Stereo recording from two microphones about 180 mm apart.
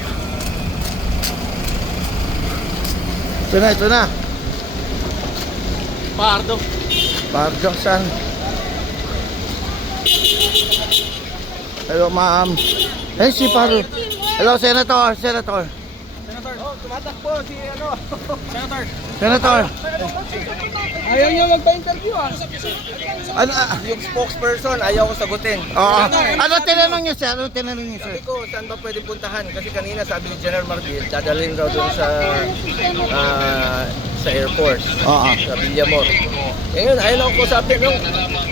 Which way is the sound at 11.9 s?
20° right (ahead or behind).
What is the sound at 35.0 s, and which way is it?
Speech, 30° right (ahead or behind).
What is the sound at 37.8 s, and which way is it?
Speech, 25° left (ahead or behind).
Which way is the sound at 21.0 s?
50° left (ahead or behind).